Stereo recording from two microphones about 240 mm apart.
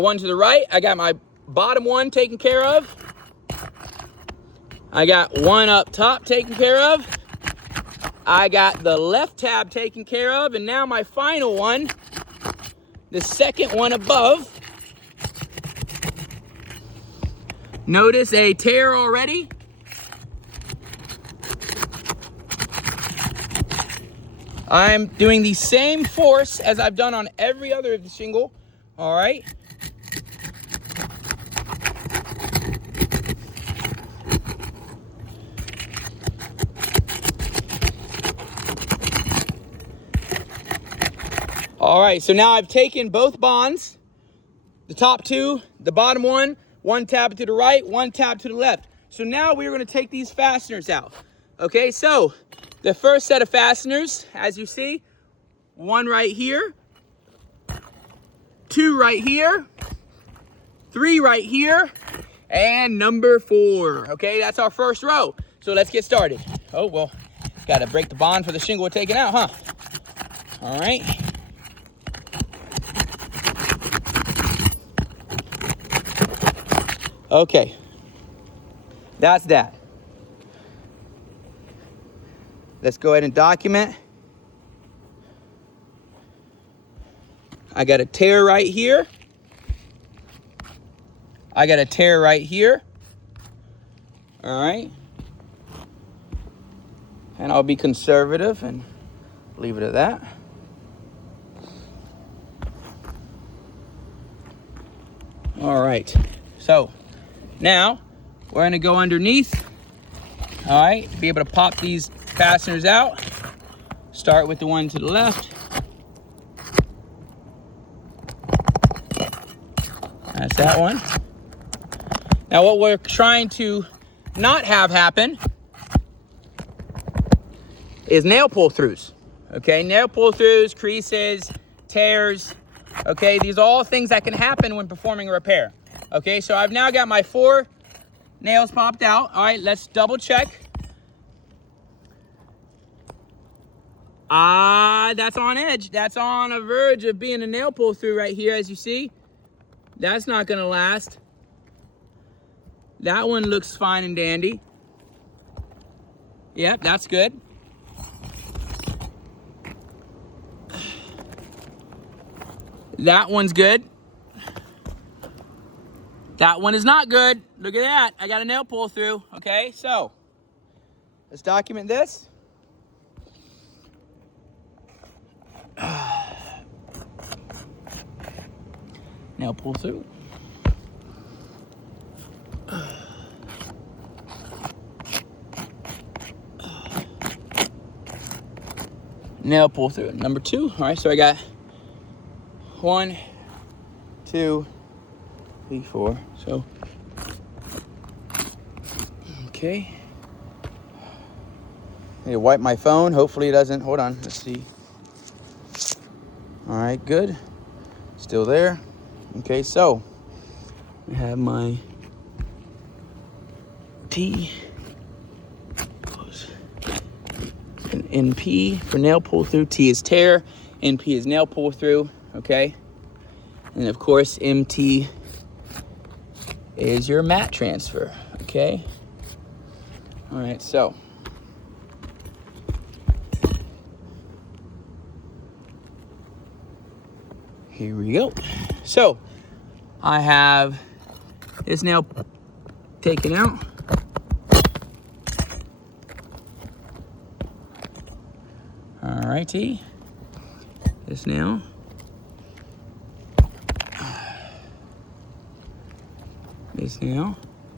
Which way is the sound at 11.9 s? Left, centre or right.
Centre.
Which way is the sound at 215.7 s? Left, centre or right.
Centre.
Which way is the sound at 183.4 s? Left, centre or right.
Centre.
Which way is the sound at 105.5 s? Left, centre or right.
Centre.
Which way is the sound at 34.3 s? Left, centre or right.
Centre.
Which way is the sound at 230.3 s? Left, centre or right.
Centre.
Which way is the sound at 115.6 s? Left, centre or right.
Centre.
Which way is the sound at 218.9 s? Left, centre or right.
Centre.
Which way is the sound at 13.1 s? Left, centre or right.
Centre.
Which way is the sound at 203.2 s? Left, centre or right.
Centre.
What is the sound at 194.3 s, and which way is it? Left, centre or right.
Speech, centre.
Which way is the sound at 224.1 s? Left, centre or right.
Centre.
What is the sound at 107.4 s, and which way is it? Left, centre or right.
Speech, centre.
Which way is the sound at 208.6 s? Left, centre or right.
Centre.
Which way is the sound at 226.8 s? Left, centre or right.
Centre.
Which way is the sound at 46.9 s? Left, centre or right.
Centre.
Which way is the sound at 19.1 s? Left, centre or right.
Centre.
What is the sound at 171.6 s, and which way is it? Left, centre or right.
Speech, centre.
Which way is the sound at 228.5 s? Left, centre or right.
Centre.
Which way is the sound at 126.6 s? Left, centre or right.
Centre.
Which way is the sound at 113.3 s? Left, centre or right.
Centre.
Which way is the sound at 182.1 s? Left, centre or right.
Centre.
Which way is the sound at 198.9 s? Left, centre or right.
Centre.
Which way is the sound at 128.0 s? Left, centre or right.
Centre.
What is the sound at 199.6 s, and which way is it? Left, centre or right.
Speech, centre.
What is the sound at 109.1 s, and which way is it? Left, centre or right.
Speech, centre.